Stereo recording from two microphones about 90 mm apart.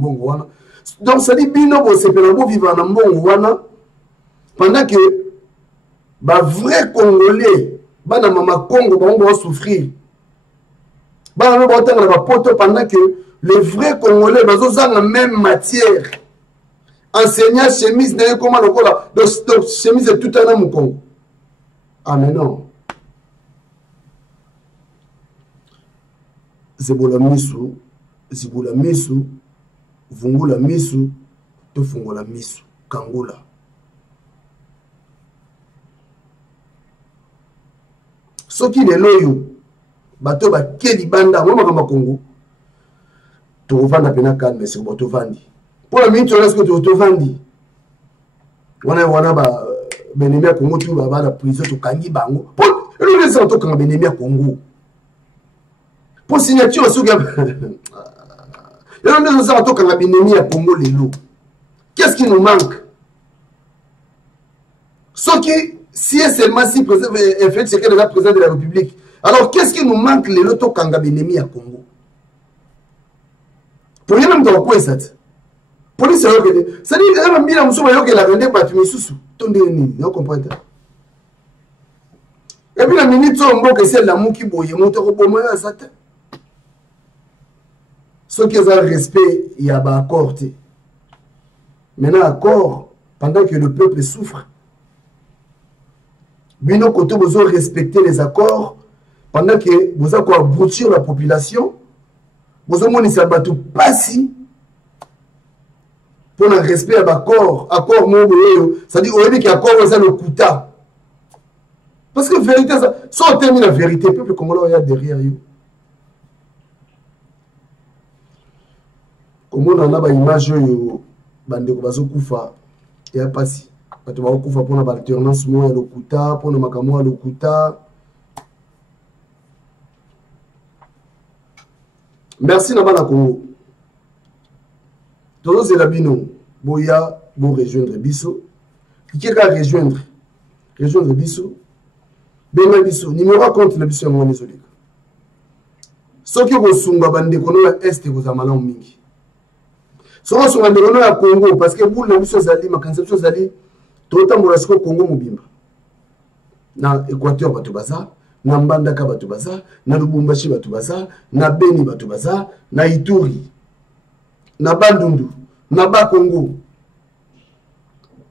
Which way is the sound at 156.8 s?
10° left (ahead or behind).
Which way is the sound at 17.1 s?
5° left (ahead or behind).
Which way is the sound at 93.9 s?
5° left (ahead or behind).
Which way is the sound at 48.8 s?
5° left (ahead or behind).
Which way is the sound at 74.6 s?
5° left (ahead or behind).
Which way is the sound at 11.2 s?
5° left (ahead or behind).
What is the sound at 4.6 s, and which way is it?
Speech, 5° left (ahead or behind).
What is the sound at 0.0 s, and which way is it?
A man's voice, 5° left (ahead or behind).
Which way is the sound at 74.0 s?
5° left (ahead or behind).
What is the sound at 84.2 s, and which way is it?
Speech, 5° left (ahead or behind).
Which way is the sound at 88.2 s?
10° left (ahead or behind).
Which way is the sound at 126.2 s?
5° left (ahead or behind).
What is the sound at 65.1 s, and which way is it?
A man's voice, 5° left (ahead or behind).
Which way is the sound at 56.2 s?
5° left (ahead or behind).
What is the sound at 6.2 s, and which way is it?
Speech, 5° left (ahead or behind).